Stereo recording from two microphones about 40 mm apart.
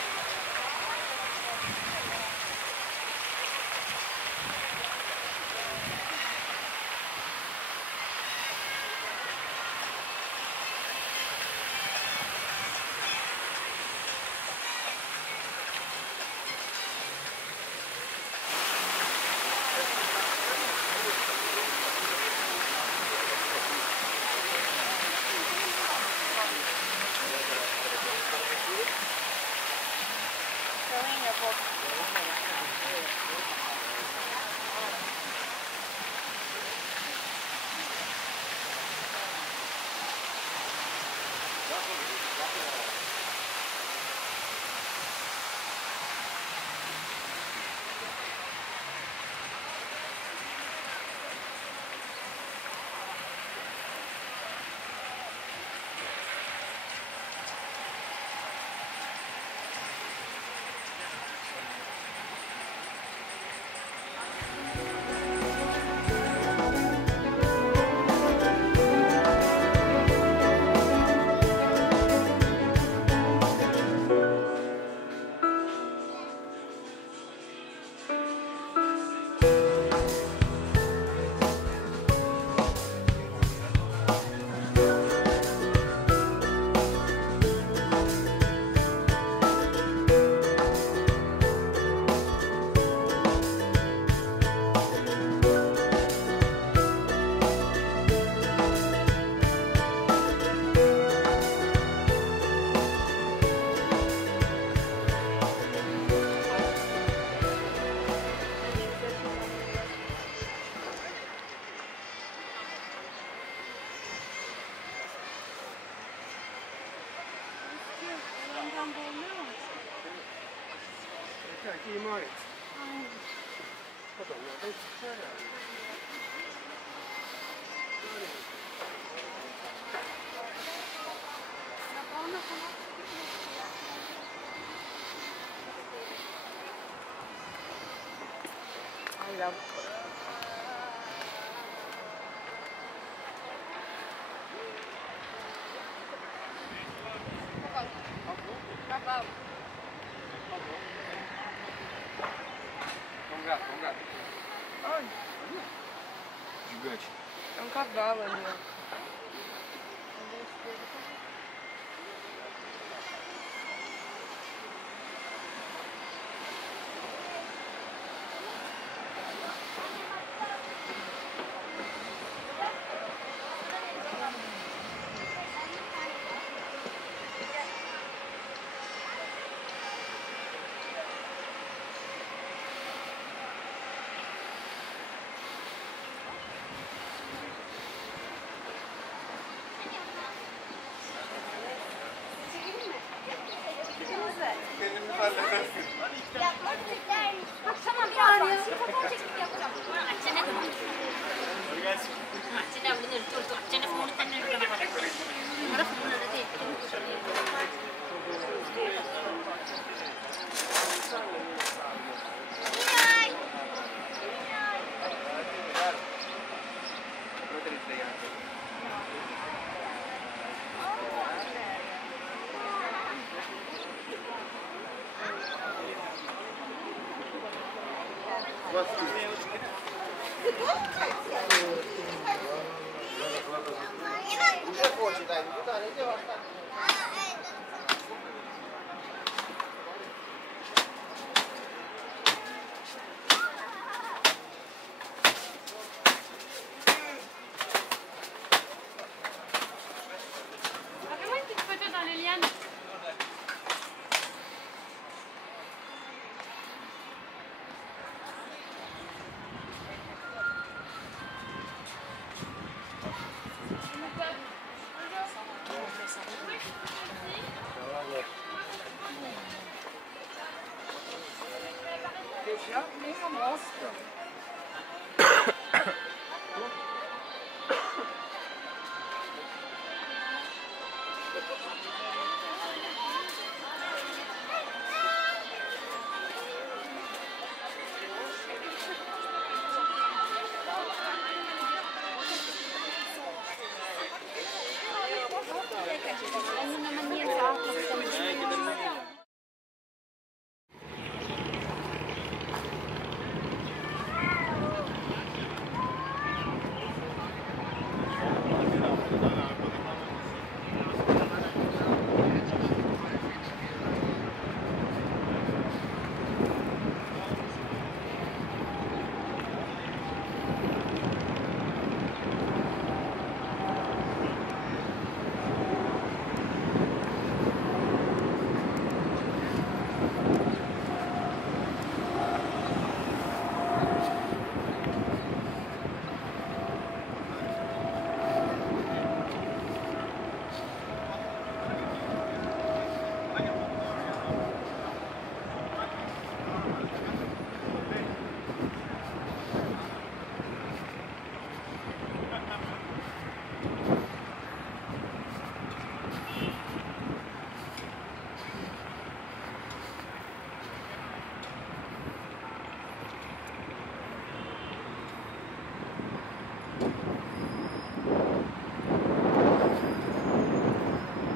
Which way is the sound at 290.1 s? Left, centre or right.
Right.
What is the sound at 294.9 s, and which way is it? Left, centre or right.
Chatter, centre.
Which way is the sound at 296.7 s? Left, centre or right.
Right.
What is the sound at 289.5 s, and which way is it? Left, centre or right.
Crowd, centre.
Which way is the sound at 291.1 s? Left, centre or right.
Centre.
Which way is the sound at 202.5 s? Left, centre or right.
Centre.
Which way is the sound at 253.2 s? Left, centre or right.
Centre.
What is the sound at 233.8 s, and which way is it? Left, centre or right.
Children playing, centre.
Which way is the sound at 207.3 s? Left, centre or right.
Centre.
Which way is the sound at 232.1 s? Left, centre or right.
Centre.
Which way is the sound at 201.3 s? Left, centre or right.
Centre.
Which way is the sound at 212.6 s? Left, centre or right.
Centre.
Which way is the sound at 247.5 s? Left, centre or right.
Right.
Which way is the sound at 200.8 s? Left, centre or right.
Centre.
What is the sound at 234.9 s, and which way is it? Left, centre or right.
Speech, centre.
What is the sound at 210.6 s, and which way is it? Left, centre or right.
Sewing machine, centre.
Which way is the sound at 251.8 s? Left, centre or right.
Right.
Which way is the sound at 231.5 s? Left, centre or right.
Left.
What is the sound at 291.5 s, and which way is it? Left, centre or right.
Music, right.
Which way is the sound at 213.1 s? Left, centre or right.
Centre.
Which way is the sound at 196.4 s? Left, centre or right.
Left.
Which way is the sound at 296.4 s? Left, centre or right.
Right.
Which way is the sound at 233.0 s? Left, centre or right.
Left.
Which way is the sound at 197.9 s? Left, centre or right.
Left.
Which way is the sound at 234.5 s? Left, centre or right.
Centre.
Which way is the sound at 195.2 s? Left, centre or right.
Left.